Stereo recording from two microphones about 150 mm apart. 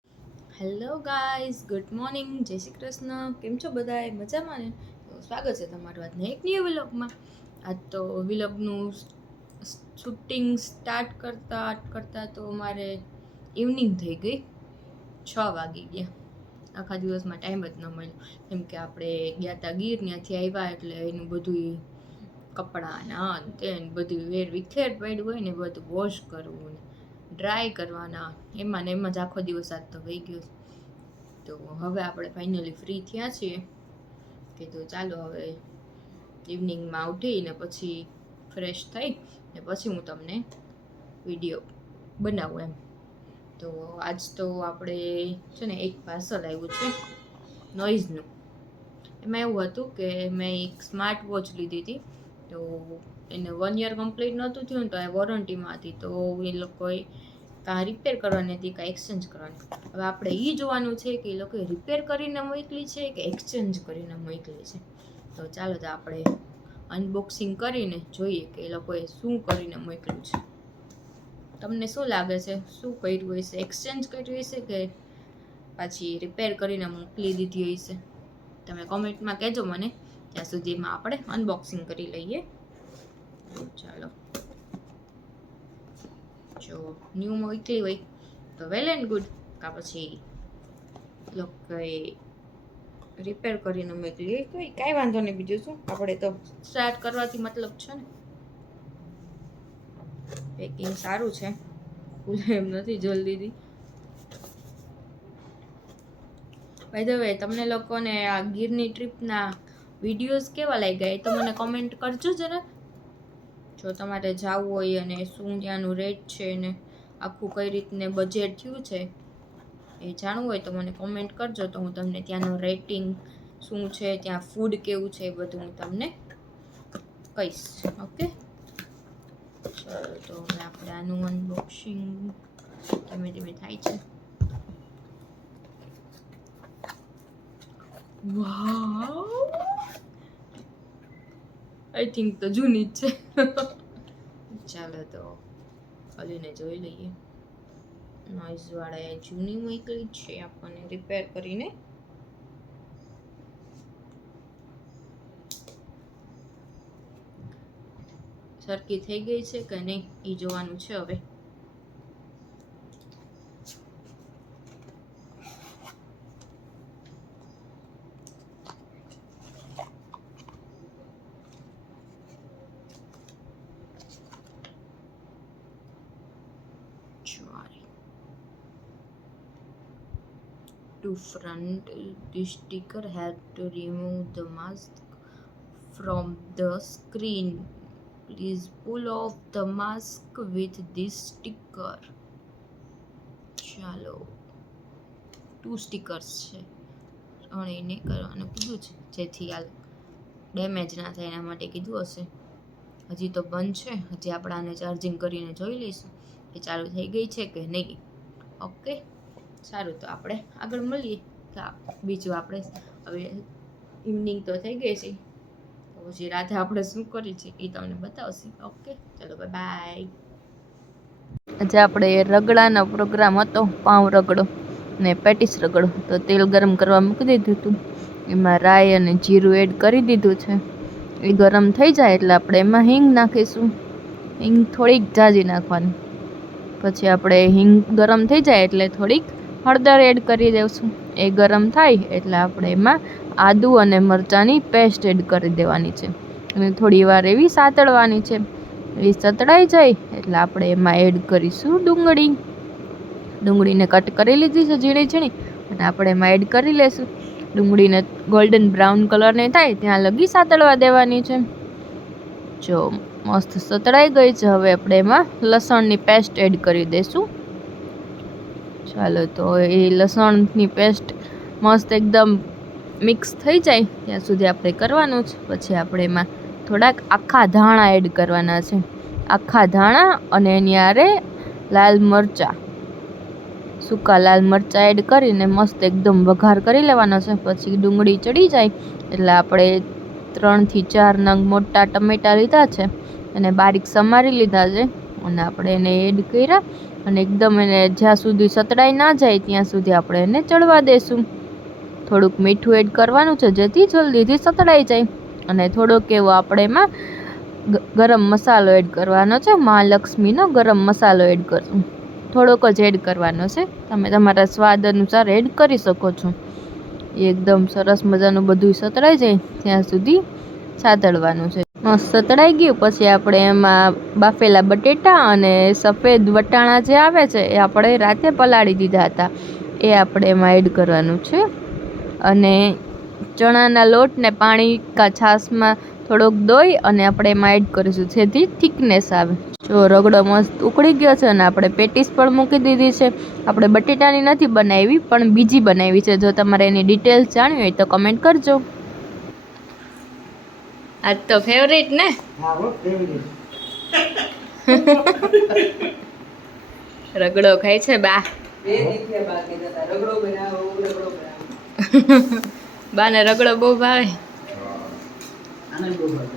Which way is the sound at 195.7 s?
Centre (ahead or behind).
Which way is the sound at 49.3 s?
5° right (ahead or behind).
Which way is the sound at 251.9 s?
15° right (ahead or behind).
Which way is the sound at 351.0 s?
10° right (ahead or behind).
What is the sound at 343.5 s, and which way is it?
Speech, 10° right (ahead or behind).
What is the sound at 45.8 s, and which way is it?
A woman's voice, 5° right (ahead or behind).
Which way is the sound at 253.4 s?
15° right (ahead or behind).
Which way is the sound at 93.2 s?
Centre (ahead or behind).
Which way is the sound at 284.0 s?
10° right (ahead or behind).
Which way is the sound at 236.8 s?
5° right (ahead or behind).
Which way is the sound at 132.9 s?
5° right (ahead or behind).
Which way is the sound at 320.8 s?
5° right (ahead or behind).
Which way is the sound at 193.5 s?
Centre (ahead or behind).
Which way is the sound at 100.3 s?
Centre (ahead or behind).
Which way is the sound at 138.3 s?
5° right (ahead or behind).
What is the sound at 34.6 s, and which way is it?
Speech, 5° right (ahead or behind).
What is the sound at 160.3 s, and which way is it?
A woman's voice, 5° right (ahead or behind).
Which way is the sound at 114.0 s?
Centre (ahead or behind).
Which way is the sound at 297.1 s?
10° right (ahead or behind).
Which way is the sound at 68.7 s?
Centre (ahead or behind).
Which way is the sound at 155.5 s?
5° right (ahead or behind).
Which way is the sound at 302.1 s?
10° right (ahead or behind).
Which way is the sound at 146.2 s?
Centre (ahead or behind).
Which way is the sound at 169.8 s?
10° right (ahead or behind).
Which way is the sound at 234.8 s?
10° right (ahead or behind).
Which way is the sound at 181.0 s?
Centre (ahead or behind).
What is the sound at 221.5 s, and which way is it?
Speech, 5° right (ahead or behind).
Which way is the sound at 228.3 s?
10° right (ahead or behind).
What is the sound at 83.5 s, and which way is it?
Speech, centre (ahead or behind).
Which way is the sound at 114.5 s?
Centre (ahead or behind).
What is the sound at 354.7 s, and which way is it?
Speech, 20° right (ahead or behind).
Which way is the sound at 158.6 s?
5° right (ahead or behind).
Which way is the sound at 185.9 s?
Centre (ahead or behind).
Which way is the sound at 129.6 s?
5° right (ahead or behind).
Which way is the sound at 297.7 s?
10° right (ahead or behind).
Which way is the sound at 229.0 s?
5° right (ahead or behind).